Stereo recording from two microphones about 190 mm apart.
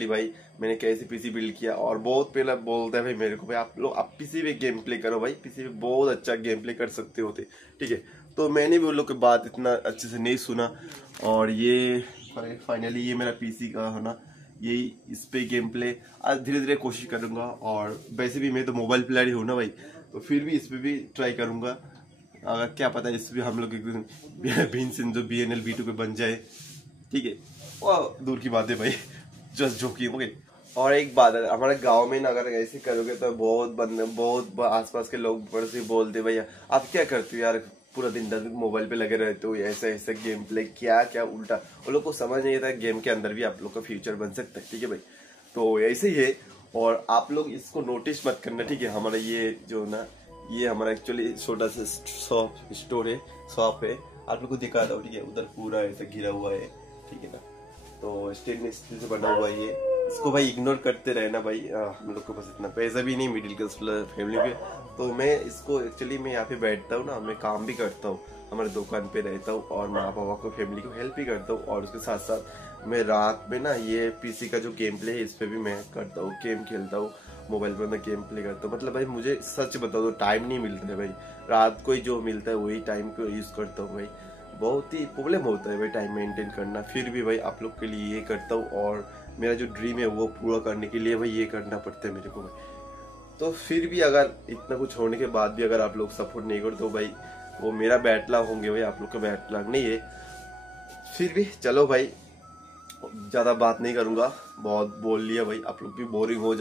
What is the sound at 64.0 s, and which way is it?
Speech, centre (ahead or behind).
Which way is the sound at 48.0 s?
5° right (ahead or behind).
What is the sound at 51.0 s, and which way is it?
Speech, 15° left (ahead or behind).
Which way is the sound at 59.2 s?
20° left (ahead or behind).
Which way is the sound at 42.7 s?
10° left (ahead or behind).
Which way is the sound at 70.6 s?
10° left (ahead or behind).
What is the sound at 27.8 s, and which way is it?
A man's voice, centre (ahead or behind).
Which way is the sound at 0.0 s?
5° left (ahead or behind).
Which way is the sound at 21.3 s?
Centre (ahead or behind).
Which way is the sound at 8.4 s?
15° left (ahead or behind).